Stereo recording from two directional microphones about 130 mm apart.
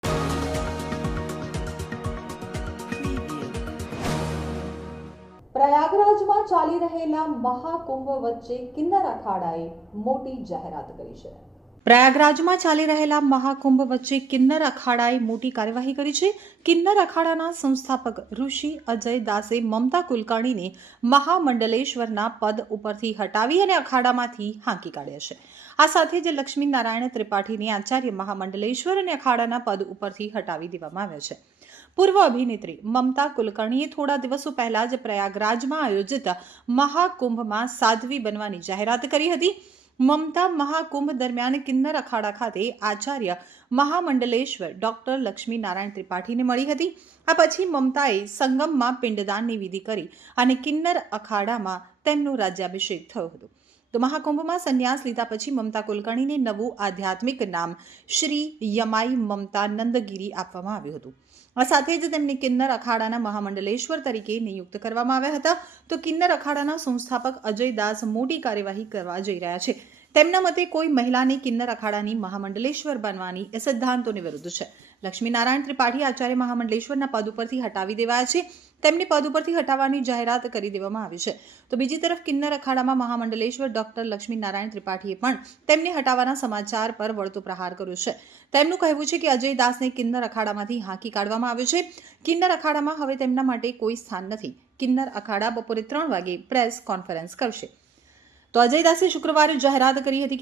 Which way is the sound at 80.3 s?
20° right (ahead or behind).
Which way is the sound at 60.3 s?
20° right (ahead or behind).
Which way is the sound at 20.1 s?
15° right (ahead or behind).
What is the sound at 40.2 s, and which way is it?
A woman's voice, 15° right (ahead or behind).